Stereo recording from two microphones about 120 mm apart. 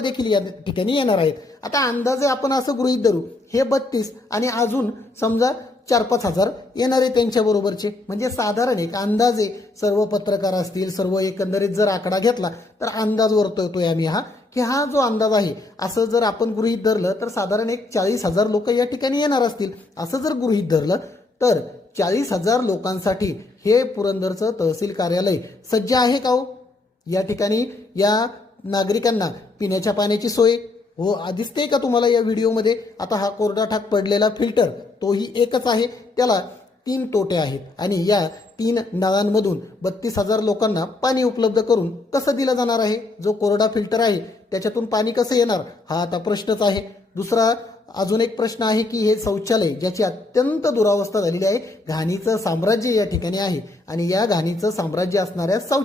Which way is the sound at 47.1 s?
25° left (ahead or behind).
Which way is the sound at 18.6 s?
35° left (ahead or behind).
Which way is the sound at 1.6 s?
30° left (ahead or behind).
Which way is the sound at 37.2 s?
35° left (ahead or behind).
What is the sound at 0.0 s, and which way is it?
Speech, 40° left (ahead or behind).